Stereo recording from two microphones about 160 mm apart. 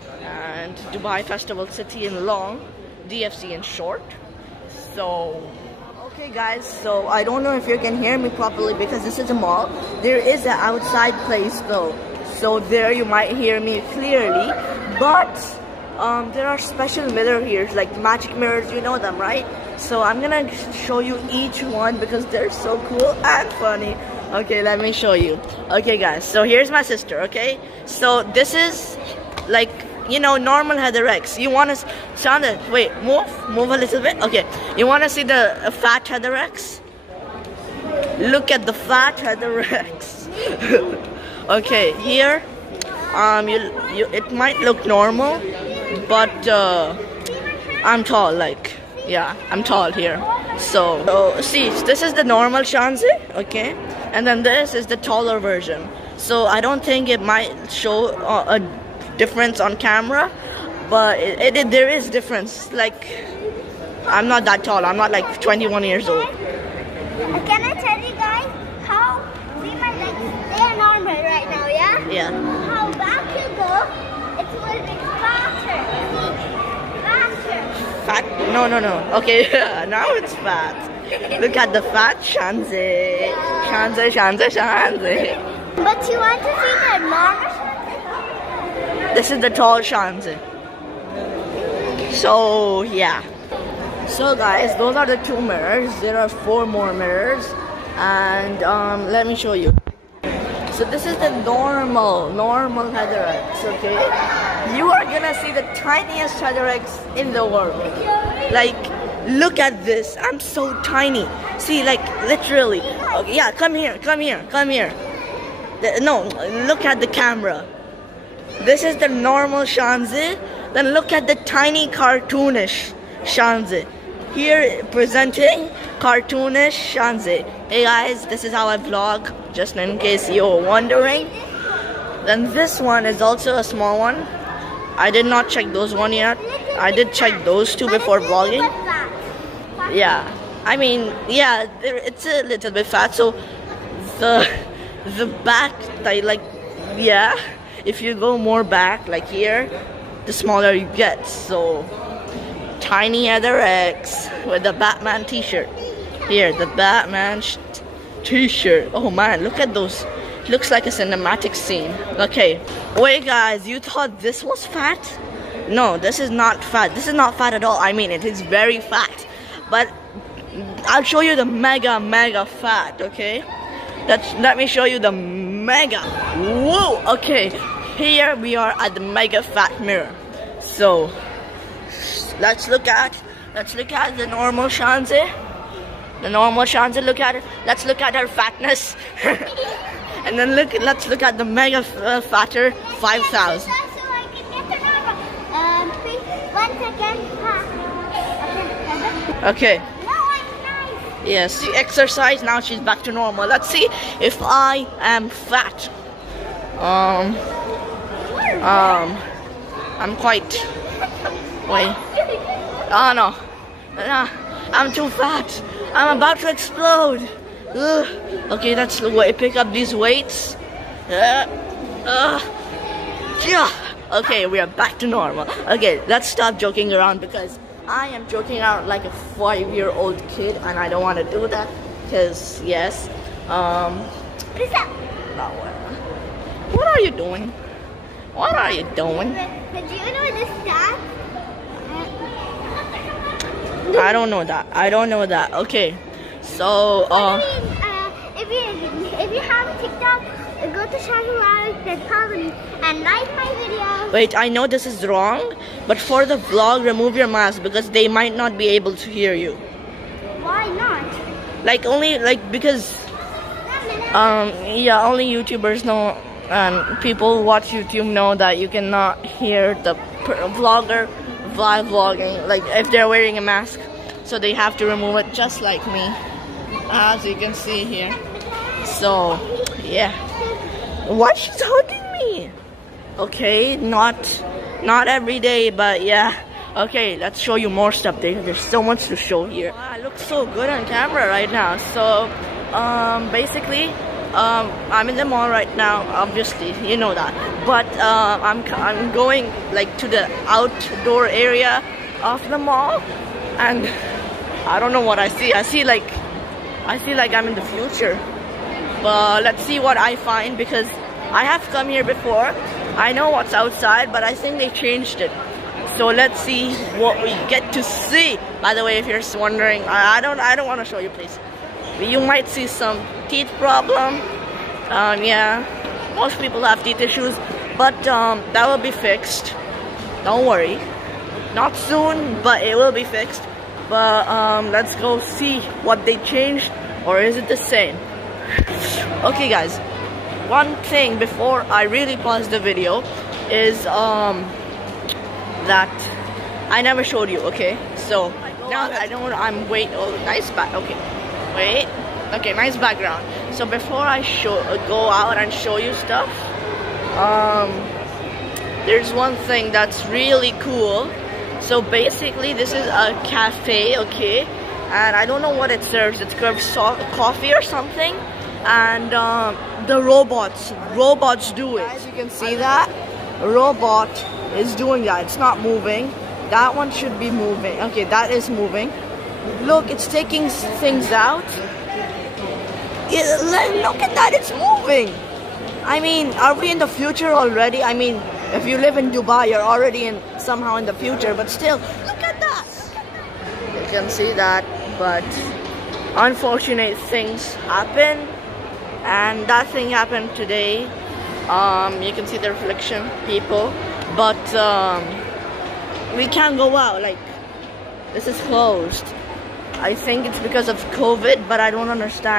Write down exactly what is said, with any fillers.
And Dubai Festival City in long, D F C in short. So, okay guys, so I don't know if you can hear me properly because this is a mall. There is an outside place though, so there you might hear me clearly. But um, there are special mirrors here, like magic mirrors, you know them, right? So I'm gonna show you each one because they're so cool and funny. Okay, let me show you. Okay guys, so here's my sister, okay? So this is like, you know, normal Heather X. You wanna, Shanda, wait, move, move a little bit. Okay, you wanna see the uh, fat Heather X? Look at the fat Heather X. Okay, here, um, you, you, it might look normal, but uh, I'm tall, like, yeah, I'm tall here. So, so, see, this is the normal Shanzi, okay? And then this is the taller version. So I don't think it might show uh, a difference on camera, but it, it, it, there is difference. Like, I'm not that tall. I'm not like twenty-one years old. Can I tell you guys how we might like stay normal right now, yeah? Yeah. How back you go, it will be faster. See? Faster. Fat? No, no, no. Okay, now it's fat. Look at the fat Shanzi. Shanzi, Shanzi, Shanzi. But you want to see the normal Shanzi? This is the tall Shanzi. So, yeah. So guys, those are the two mirrors. There are four more mirrors. And um, let me show you. So this is the normal, normal Heather X, okay? You are gonna see the tiniest Heather X in the world. Like, look at this. I'm so tiny. See, like, literally. Okay, yeah, come here, come here, come here. The, no, look at the camera. This is the normal Shanzi. Then look at the tiny cartoonish Shanzi. Here, presenting cartoonish Shanzi. Hey guys, this is how I vlog, just in case you're wondering. Then this one is also a small one. I did not check those one yet. I did check those two before vlogging. Yeah, I mean, yeah, it's a little bit fat. So the the back, like, yeah, if you go more back, like here, the smaller you get. So tiny Heather X with the Batman t-shirt. Here, the Batman t-shirt. Oh man, look at those. Looks like a cinematic scene. Okay, wait guys, you thought this was fat? No, this is not fat. This is not fat at all. I mean, it is very fat. But I'll show you the mega, mega fat, okay? Let's, let me show you the mega. Whoa, okay. Here we are at the mega fat mirror. So, let's look at, let's look at the normal Shanzi. The normal Shanzi, look at it. Let's look at her fatness. And then look, let's look at the mega uh, fatter five thousand. Okay. Yes, she exercised, now she's back to normal. Let's see if I am fat. Um, um, I'm quite, wait, oh no, no, I'm too fat. I'm about to explode. Ugh. Okay, that's the way. Pick up these weights. Uh, uh, yeah. Okay, we are back to normal. Okay, let's stop joking around because I am joking around like a five-year-old kid, and I don't want to do that. Because yes, um, what is that? What are you doing? What are you doing? Do you know this stuff? I don't know that. I don't know that. Okay, so uh, I mean, uh if you if you have a TikTok, go to Shahiraj and like my video. Wait, I know this is wrong, but for the vlog, remove your mask because they might not be able to hear you. Why not? Like only like because um yeah, only YouTubers know. And people who watch YouTube know that you cannot hear the vlogger vlog vlogging like if they're wearing a mask, so they have to remove it just like me, as you can see here. So yeah, why she's hugging me? Okay, not not every day, but yeah. Okay, let's show you more stuff. There, there's so much to show here. Oh, I look so good on camera right now. So um, basically. Um, I'm in the mall right now, obviously, you know that. But uh, I'm I'm going like to the outdoor area of the mall, and I don't know what I see. I see like I see like I'm in the future. But let's see what I find because I have come here before. I know what's outside, but I think they changed it. So let's see what we get to see. By the way, if you're wondering, I, I don't I don't want to show you, please. You might see some teeth problem. Um, yeah, most people have teeth issues, but um, that will be fixed. Don't worry, not soon, but it will be fixed. But um, let's go see what they changed, or is it the same? Okay, guys. One thing before I really pause the video is um, that I never showed you. Okay, so now I don't. I'm wait. Oh, nice back. Okay. Wait, okay, nice background. So before I show, uh, go out and show you stuff, um, there's one thing that's really cool. So basically, this is a cafe, okay, and I don't know what it serves. It serves so coffee or something, and um, the robots, robots do it. As you can see that, a robot is doing that. It's not moving. That one should be moving. Okay, that is moving. Look, it's taking things out. It, look at that, it's moving. I mean, are we in the future already? I mean, if you live in Dubai, you're already in somehow in the future, but still, look at that. You can see that, but unfortunate things happen, and that thing happened today. Um, you can see the reflection, people, but um, we can't go out. Like, this is closed. I think it's because of COVID, but I don't understand.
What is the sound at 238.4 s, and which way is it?
A man's voice, 5° left (ahead or behind).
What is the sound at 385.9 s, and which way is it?
Speech, centre (ahead or behind).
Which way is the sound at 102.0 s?
25° left (ahead or behind).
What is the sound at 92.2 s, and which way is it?
Speech, 5° left (ahead or behind).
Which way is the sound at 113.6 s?
10° left (ahead or behind).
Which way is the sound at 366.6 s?
15° left (ahead or behind).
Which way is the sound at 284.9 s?
Centre (ahead or behind).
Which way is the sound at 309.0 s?
5° left (ahead or behind).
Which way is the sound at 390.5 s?
20° left (ahead or behind).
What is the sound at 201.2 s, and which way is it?
Speech, 10° right (ahead or behind).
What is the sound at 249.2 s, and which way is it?
Children playing, 10° left (ahead or behind).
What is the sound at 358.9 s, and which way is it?
A woman's voice, 5° left (ahead or behind).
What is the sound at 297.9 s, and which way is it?
Speech, 5° left (ahead or behind).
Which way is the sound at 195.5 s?
35° left (ahead or behind).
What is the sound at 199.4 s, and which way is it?
Speech, 5° right (ahead or behind).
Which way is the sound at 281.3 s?
20° left (ahead or behind).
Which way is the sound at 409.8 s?
15° left (ahead or behind).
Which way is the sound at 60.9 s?
15° left (ahead or behind).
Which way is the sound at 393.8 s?
20° left (ahead or behind).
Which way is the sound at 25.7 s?
15° left (ahead or behind).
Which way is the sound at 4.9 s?
15° left (ahead or behind).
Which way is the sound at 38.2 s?
Centre (ahead or behind).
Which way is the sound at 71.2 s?
65° left (ahead or behind).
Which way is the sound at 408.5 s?
40° left (ahead or behind).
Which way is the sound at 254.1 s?
Centre (ahead or behind).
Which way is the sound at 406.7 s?
45° left (ahead or behind).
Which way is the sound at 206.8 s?
Centre (ahead or behind).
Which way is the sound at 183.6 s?
5° left (ahead or behind).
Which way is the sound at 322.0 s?
15° left (ahead or behind).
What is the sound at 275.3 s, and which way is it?
Speech, 45° left (ahead or behind).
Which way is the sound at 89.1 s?
15° left (ahead or behind).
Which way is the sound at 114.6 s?
Centre (ahead or behind).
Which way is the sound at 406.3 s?
35° left (ahead or behind).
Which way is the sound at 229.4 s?
10° left (ahead or behind).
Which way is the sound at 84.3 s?
Centre (ahead or behind).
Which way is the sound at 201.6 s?
Centre (ahead or behind).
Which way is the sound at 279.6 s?
5° left (ahead or behind).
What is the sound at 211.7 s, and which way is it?
A man's voice, 10° left (ahead or behind).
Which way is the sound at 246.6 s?
5° left (ahead or behind).